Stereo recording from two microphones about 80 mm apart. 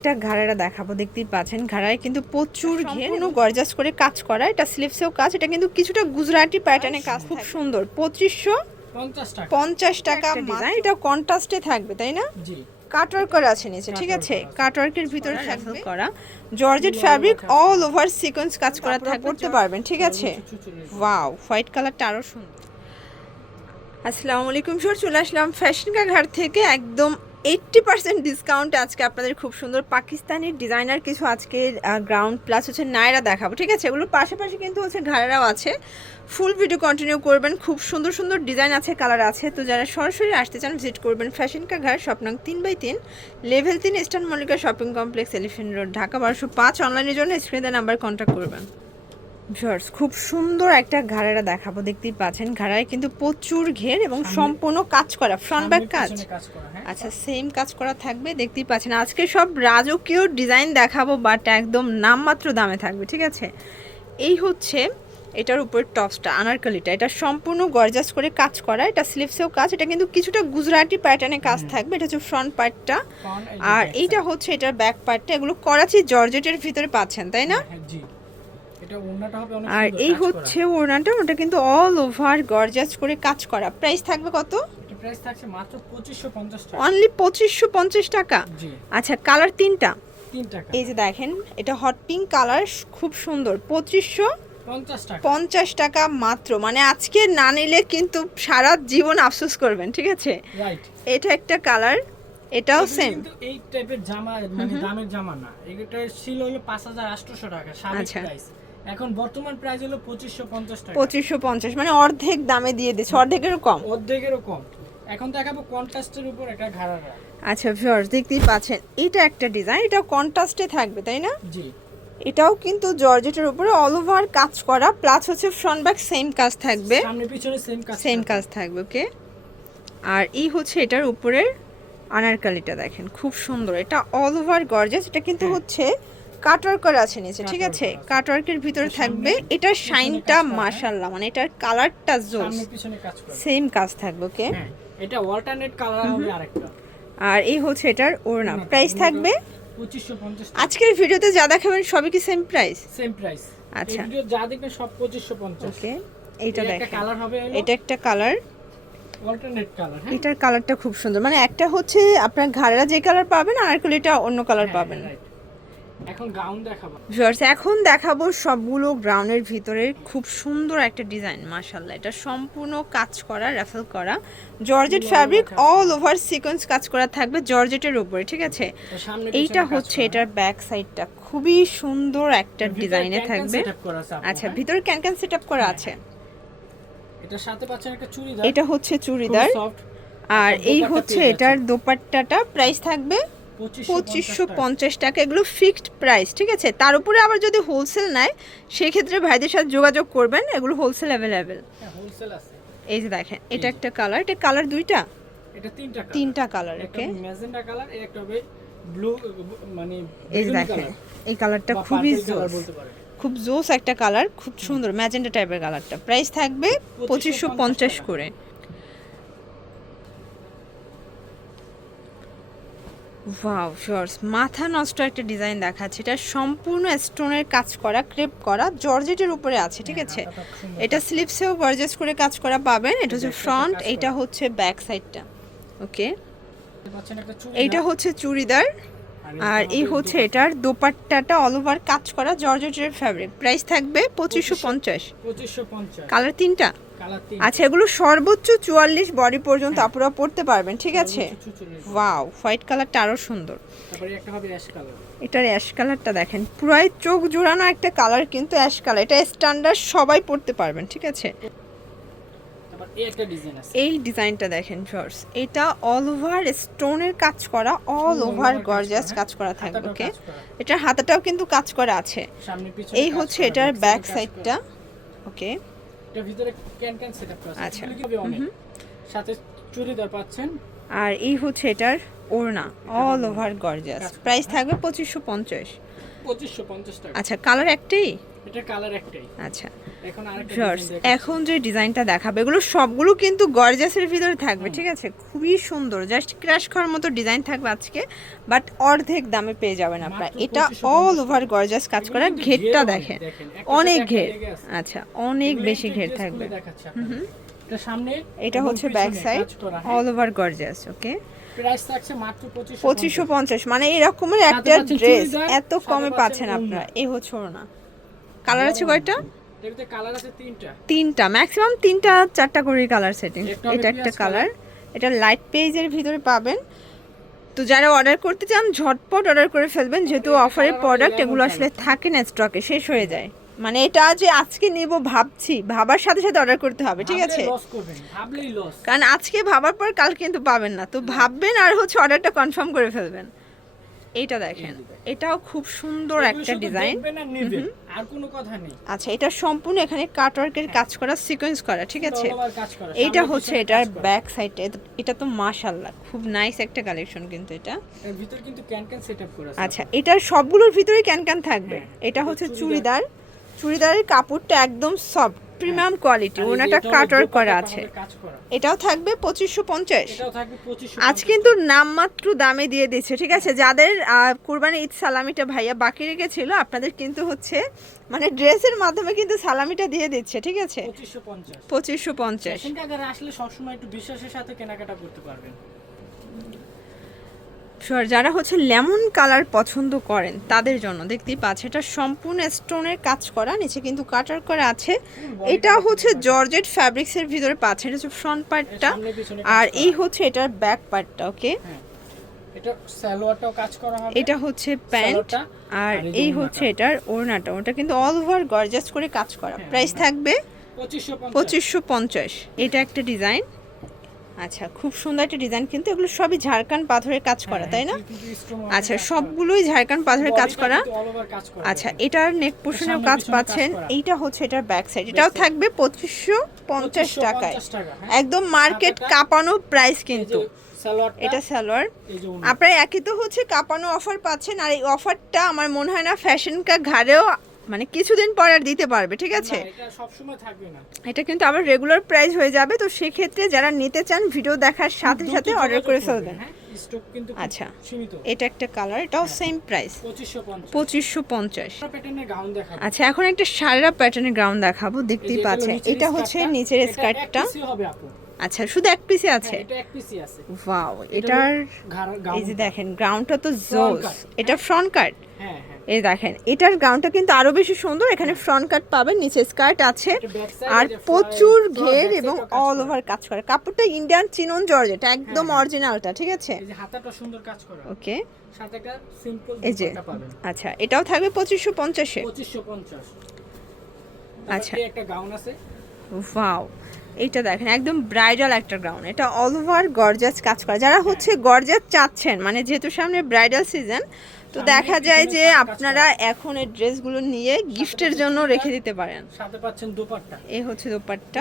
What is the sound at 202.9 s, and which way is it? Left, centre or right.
Speech, centre.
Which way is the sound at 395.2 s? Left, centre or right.
Centre.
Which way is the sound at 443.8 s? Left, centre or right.
Right.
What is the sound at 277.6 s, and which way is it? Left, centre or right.
A woman's voice, centre.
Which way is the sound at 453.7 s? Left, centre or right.
Centre.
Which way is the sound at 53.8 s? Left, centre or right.
Centre.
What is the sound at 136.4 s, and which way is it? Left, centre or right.
A woman's voice, right.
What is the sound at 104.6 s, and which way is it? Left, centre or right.
A woman's voice, centre.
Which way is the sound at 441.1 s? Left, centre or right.
Centre.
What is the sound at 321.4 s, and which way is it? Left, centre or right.
A woman's voice, centre.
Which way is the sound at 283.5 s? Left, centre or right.
Centre.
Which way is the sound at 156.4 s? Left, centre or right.
Right.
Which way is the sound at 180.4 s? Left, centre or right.
Right.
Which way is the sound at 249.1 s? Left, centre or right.
Right.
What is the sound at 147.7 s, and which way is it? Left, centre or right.
A woman's voice, right.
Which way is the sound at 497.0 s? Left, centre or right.
Centre.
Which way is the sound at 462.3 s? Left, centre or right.
Right.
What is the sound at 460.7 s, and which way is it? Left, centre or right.
A woman's voice, right.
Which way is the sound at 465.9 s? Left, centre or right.
Centre.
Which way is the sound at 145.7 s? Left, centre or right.
Right.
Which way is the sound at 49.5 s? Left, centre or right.
Right.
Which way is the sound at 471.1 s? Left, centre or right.
Right.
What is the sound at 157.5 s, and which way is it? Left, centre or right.
Speech, centre.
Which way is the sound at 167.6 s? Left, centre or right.
Right.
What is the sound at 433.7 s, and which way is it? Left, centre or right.
Speech, centre.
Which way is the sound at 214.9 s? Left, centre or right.
Centre.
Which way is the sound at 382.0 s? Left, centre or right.
Centre.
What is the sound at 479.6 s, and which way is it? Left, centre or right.
A woman's voice, right.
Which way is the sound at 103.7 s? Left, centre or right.
Right.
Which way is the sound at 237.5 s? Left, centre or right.
Centre.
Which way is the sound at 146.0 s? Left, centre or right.
Right.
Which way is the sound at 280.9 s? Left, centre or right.
Centre.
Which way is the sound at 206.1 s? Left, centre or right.
Centre.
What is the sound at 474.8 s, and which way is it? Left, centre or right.
A woman's voice, right.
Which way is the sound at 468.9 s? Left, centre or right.
Right.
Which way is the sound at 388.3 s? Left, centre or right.
Right.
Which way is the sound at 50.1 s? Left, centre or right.
Right.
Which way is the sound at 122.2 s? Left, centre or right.
Right.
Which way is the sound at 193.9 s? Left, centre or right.
Centre.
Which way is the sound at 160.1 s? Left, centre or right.
Right.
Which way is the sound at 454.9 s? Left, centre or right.
Right.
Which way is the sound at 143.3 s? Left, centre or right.
Right.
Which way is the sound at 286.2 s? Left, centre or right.
Centre.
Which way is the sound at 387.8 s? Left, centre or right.
Centre.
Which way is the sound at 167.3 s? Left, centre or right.
Centre.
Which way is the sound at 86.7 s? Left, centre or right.
Centre.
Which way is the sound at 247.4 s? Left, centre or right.
Right.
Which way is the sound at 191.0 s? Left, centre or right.
Right.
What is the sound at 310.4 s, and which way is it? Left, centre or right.
Speech, right.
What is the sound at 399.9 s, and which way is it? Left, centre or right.
A woman's voice, right.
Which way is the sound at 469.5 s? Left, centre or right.
Right.